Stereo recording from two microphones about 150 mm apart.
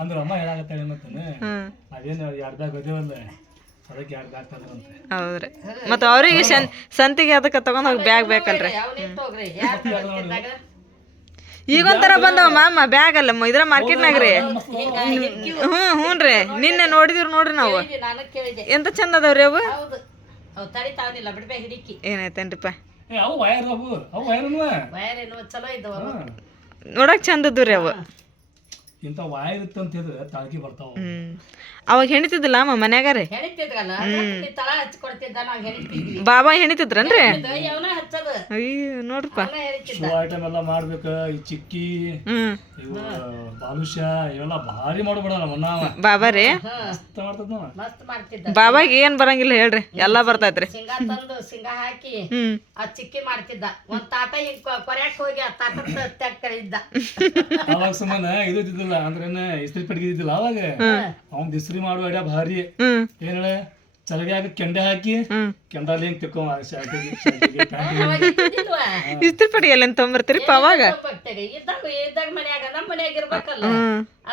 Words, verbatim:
ಅಂದ್ರೆ ಅಮ್ಮ ಹೇಳಾಕತ್ತಾಳೆ ಮತ್ತೇನು ಅದೇನು ಅರ್ಧ ಗದೇವಲ್ಲ ಅದಕ್ಕೆ ಅರ್ಧ ಆಗ್ತದಂತೆ. ಹೌದ್ರಿ ಮತ್ತೆ ಅವ್ರಿಗೆ ಸಂತಿಗೆ ಅದಕ್ಕೆ ತಗೊಂಡ್ ಹೋಗಿ ಬ್ಯಾಗ್ ಬೇಕಲ್ರಿ. ಈಗೊಂಥರ ಬಂದವ ಮಾಮ ಬ್ಯಾಗ್ ಅಲ್ಲ ಇದ್ರ ಮಾರ್ಕೆಟ್ನಾಗ್ರಿ. ಹ್ಞೂ ಹ್ಞೂ ರೀ ನಿನ್ನೆ ನೋಡಿದಿವ್ರಿ ನೋಡ್ರಿ ನಾವು. ಎಂತ ಚಂದ ಅದಾವ್ರಿ ಅವು. ಏನಾಯ್ತೇನ್ರಿಪ್ಪ ನೋಡಕ್ ಚಂದ ಇದ್ದು ರೀ ಅವು. ಅವಾಗ ಹೆಣಿತಿದ್ದಿಲ್ಲ ಅಮ್ಮ ಮನ್ಯಾಗ ರೀ. ಬಾಬಾ ಹೆಣಿತಿದ್ರನ್ರಿ. ಅಯ್ಯೋ ನೋಡ್ರಪ್ಪ ಐಟಮ್ ಎಲ್ಲ ಮಾಡ್ಬೇಕ. ಈ ಚಿಕ್ಕಿ ಬಾಲುಷ ಇವೆಲ್ಲ ಭಾರಿ ಮಾಡ್ಬಿಡ ಬಾಬಾ ರೀ. ಬಾಬಾಗ ಏನ್ ಬರಂಗಿಲ್ಲ ಹೇಳ್ರಿ ಎಲ್ಲಾ ಬರ್ತೈತ್ರಿ. ಶೇಂಗಾ ತಂದು ಶೇಂಗಾ ಹಾಕಿ ಆ ಚಿಕ್ಕಿ ಮಾಡ್ತಿದ್ದ. ಒಂದ್ ತಾಟ ಹಿಂಗ್ ಕೊರ್ಯಾಕ್ ಹೋಗಿ ಆ ತಾಟ ತೆಗ್ದಿದ್ದ. ಅವಾಗ ಸುಮ್ಮನೆ ಇದು ಅಂದ್ರೆ ಇಸ್ತ್ರಿ ಪೆಟ್ಟಿಗೆ ಅವಾಗ ಅವ್ನ್ ಇಸ್ತ್ರಿ ಮಾಡುವ ಐಡಿಯಾ ಭಾರಿ. ಏನ್ ಹೇಳ ಚಲಗ್ಯಾಗ ಕೆಂಡೆ ಹಾಕಿ ಕೆಂಡಲ್ಲಿ ಹಿಂಗ್ ತಿಕ್ಕೋ ಇಸ್ತ್ರಿ ಪೆಟ್ಟಿಗೆ ಎಲ್ಲ ತೊಂಬರ್ತೀರಿಪ್ಪ ಅವಾಗ.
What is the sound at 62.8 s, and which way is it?
Speech, 5° left (ahead or behind).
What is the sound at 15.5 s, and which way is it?
A woman's voice, 10° left (ahead or behind).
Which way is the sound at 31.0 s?
5° left (ahead or behind).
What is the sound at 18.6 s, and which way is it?
A woman's voice, 25° left (ahead or behind).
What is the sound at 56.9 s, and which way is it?
Speech, 10° left (ahead or behind).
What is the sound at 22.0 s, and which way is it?
A woman's voice, 10° left (ahead or behind).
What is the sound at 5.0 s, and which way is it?
A woman's voice, 10° left (ahead or behind).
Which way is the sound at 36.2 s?
10° left (ahead or behind).